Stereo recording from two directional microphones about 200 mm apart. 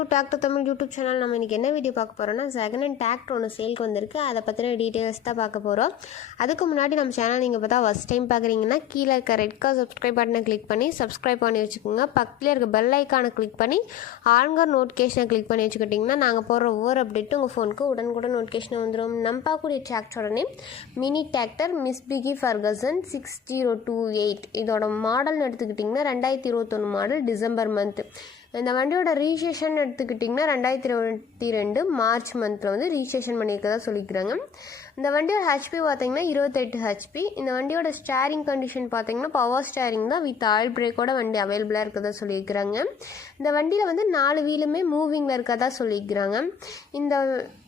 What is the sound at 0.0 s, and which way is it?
A woman's voice, 35° left (ahead or behind).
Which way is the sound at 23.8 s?
15° left (ahead or behind).